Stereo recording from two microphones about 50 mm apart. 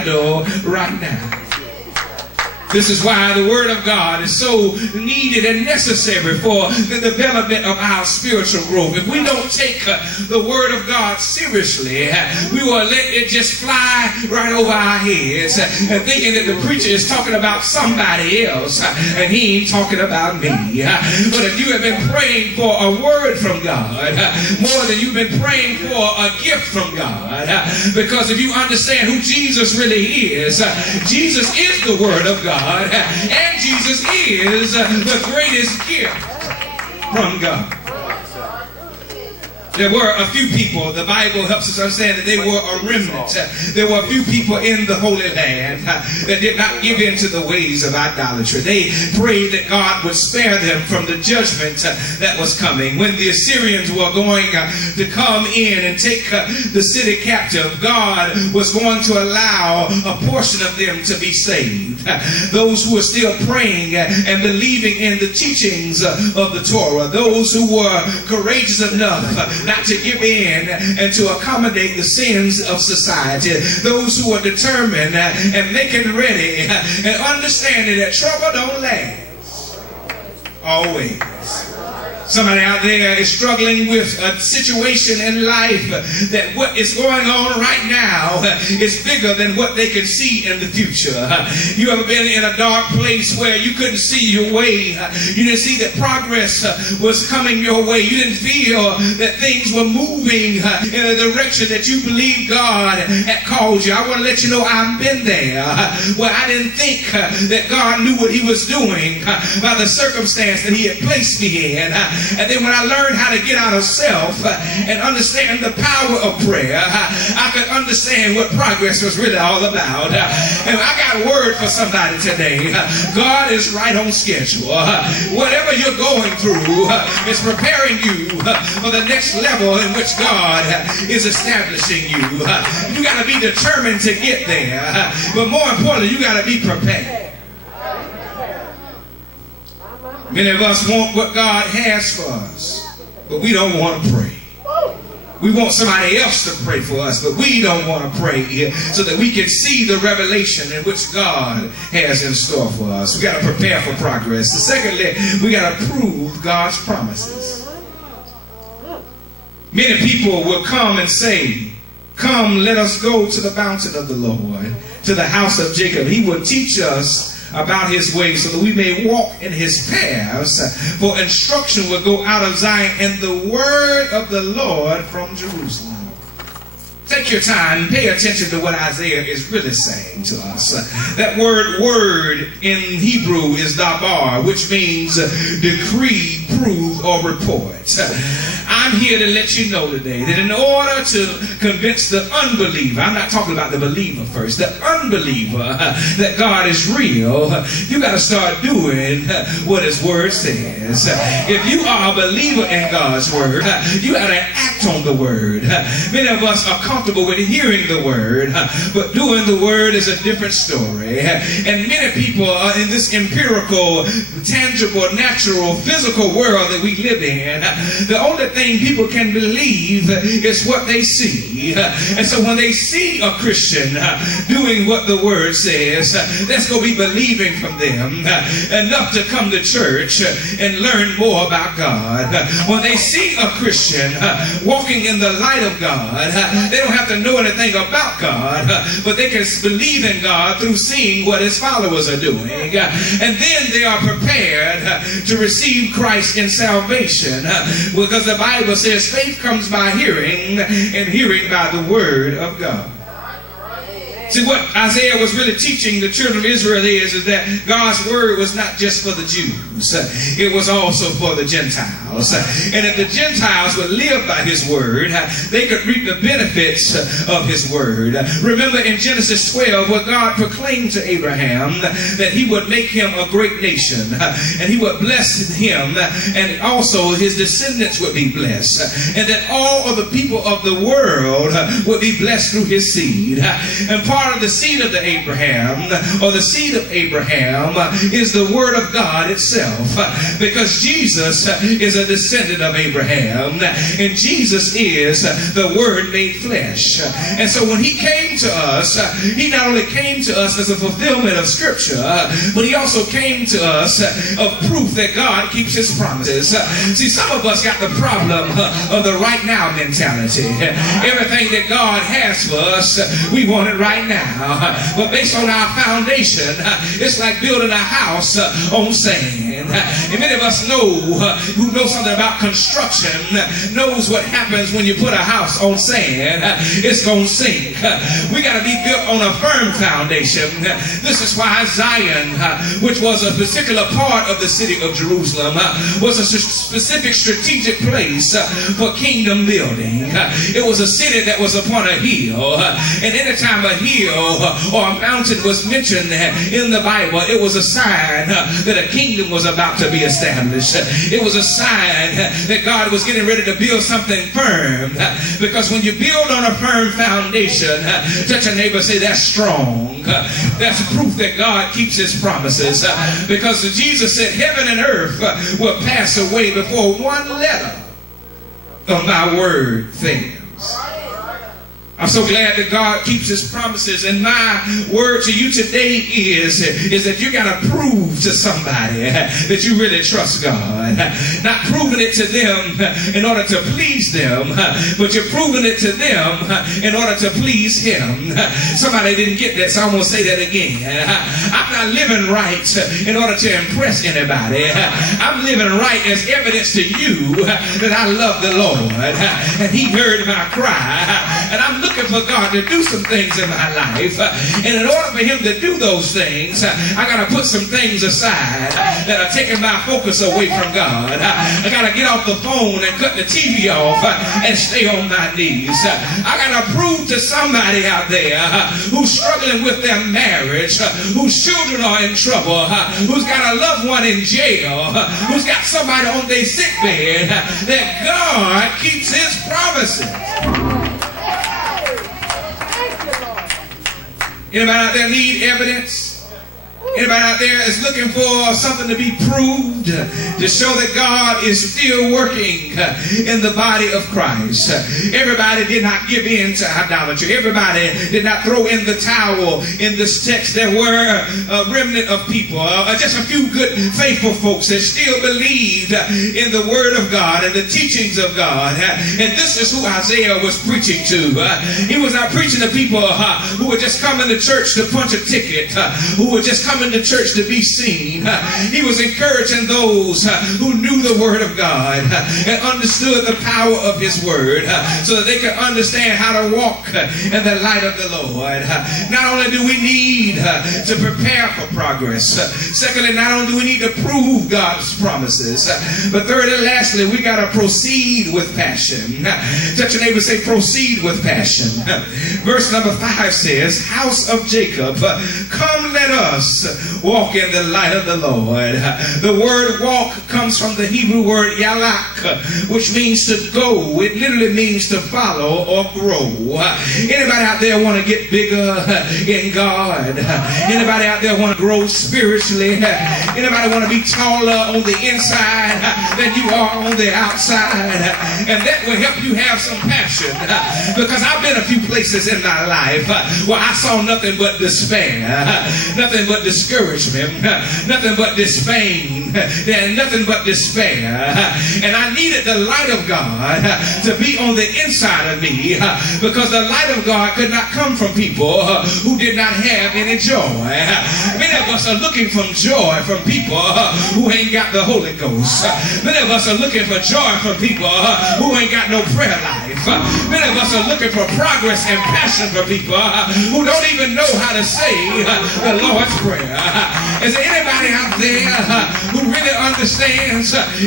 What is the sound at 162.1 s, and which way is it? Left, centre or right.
A man's voice, left.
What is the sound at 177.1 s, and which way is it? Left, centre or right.
A man's voice, left.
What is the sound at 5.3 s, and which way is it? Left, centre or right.
A man's voice, left.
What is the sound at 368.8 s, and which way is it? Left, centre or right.
A man's voice, centre.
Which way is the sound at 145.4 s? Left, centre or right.
Left.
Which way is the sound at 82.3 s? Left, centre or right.
Centre.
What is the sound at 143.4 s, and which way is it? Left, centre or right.
A man's voice, left.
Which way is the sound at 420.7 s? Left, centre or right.
Left.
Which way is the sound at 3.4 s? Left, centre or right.
Left.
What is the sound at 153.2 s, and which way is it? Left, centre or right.
A man's voice, centre.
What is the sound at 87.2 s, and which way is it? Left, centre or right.
A man's voice, left.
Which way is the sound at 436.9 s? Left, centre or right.
Centre.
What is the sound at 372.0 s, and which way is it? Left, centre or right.
A man's voice, left.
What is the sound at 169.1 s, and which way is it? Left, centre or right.
A man's voice, left.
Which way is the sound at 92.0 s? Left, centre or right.
Centre.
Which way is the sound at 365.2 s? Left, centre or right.
Left.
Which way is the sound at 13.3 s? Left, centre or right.
Centre.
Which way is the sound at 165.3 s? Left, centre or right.
Centre.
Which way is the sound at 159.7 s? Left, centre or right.
Left.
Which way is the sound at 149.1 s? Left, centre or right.
Left.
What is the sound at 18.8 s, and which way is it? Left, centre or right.
A man's voice, left.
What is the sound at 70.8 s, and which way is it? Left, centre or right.
A man's voice, left.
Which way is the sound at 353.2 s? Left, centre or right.
Left.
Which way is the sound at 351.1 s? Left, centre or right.
Left.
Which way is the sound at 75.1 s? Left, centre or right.
Centre.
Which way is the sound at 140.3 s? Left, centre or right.
Centre.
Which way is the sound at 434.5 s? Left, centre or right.
Left.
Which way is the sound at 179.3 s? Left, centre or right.
Left.